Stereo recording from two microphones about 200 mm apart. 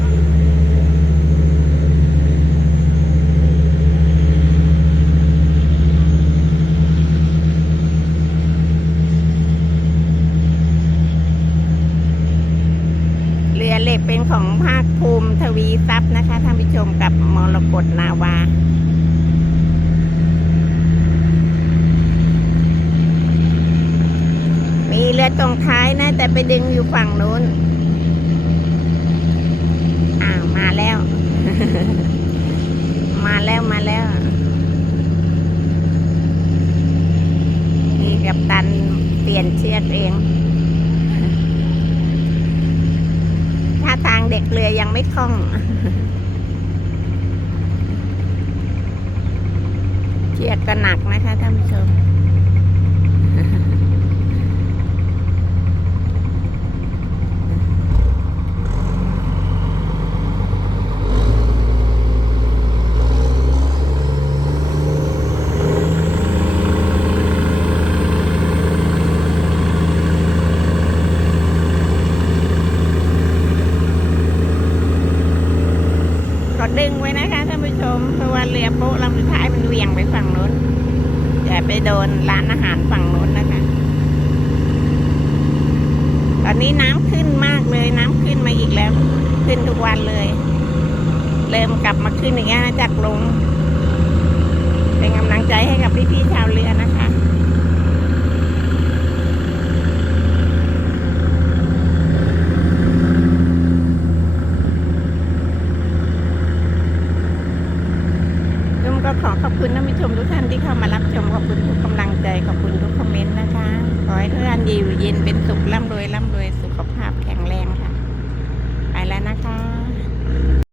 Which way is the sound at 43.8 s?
15° left (ahead or behind).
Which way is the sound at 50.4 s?
15° left (ahead or behind).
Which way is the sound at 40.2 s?
45° left (ahead or behind).